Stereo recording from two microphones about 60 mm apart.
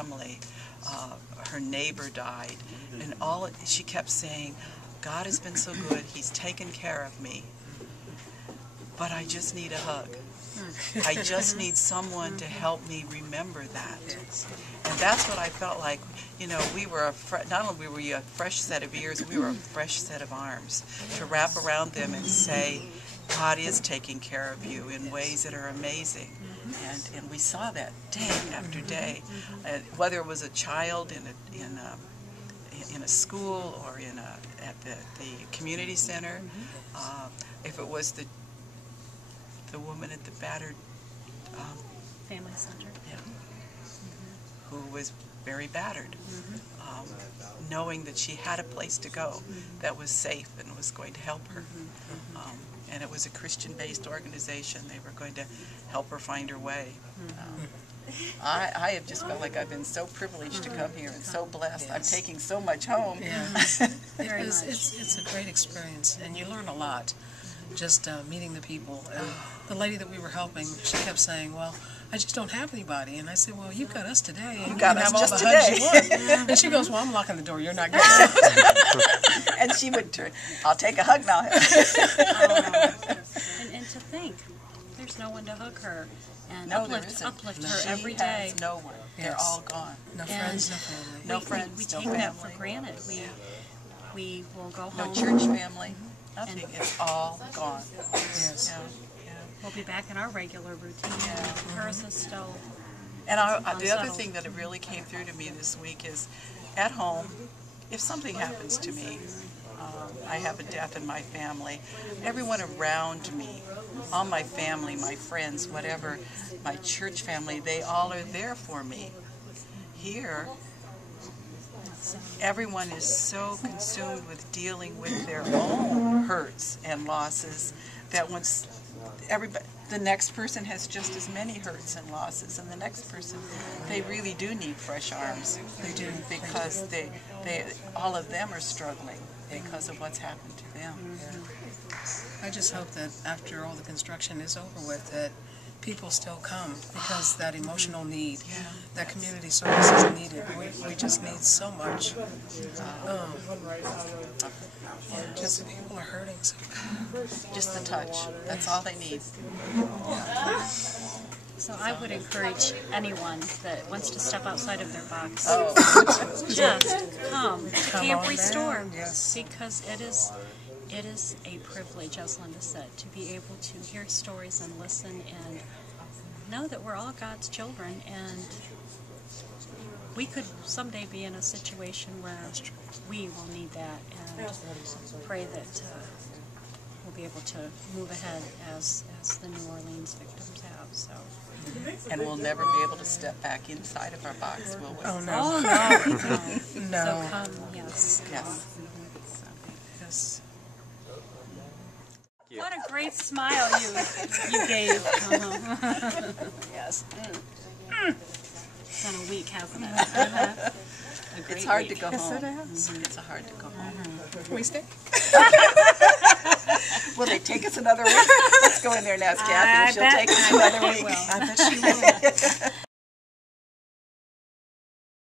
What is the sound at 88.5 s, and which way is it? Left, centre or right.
Speech, centre.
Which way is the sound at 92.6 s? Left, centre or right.
Centre.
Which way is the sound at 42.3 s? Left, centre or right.
Right.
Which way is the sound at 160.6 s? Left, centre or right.
Centre.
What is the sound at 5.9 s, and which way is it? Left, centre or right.
Speech, centre.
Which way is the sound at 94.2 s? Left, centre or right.
Centre.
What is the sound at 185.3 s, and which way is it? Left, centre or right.
Speech, centre.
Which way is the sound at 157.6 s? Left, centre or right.
Centre.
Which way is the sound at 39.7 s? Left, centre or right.
Centre.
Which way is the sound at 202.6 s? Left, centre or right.
Centre.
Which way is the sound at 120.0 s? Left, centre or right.
Centre.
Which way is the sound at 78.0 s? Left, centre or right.
Centre.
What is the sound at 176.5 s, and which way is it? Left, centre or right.
A woman's voice, centre.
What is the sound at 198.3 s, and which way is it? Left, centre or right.
Speech, centre.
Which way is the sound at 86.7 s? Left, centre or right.
Centre.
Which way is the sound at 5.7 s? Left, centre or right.
Right.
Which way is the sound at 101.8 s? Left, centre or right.
Centre.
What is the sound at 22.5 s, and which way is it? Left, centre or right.
Speech, centre.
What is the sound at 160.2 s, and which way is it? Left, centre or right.
Speech, right.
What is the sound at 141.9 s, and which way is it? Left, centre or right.
A woman's voice, centre.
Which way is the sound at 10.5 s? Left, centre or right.
Centre.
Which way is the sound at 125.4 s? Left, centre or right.
Centre.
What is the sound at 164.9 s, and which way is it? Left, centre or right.
A woman's voice, centre.